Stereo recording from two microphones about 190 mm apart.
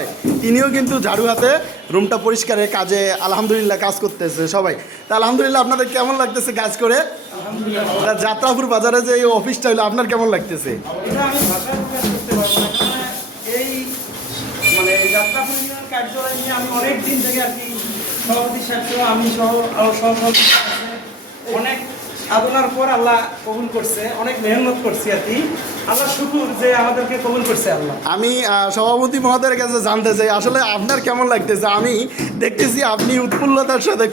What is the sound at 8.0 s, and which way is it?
Speech, 10° right (ahead or behind).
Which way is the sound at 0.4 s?
10° right (ahead or behind).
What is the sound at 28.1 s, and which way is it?
A man's voice, 15° right (ahead or behind).